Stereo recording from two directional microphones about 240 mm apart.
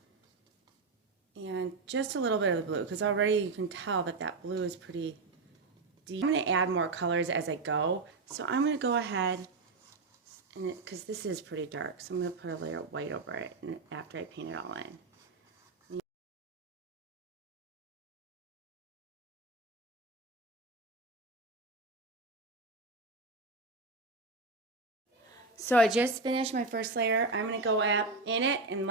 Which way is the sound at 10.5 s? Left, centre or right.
Right.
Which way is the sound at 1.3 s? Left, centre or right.
Right.